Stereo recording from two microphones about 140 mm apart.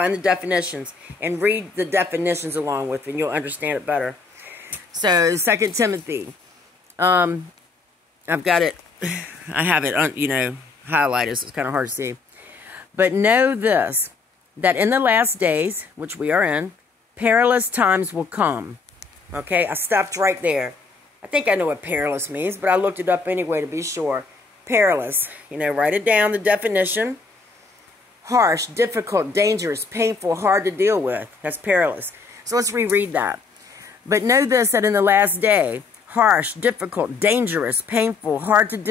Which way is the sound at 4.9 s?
30° right (ahead or behind).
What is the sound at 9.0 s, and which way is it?
Speech, 10° right (ahead or behind).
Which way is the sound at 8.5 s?
Centre (ahead or behind).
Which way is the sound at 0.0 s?
5° right (ahead or behind).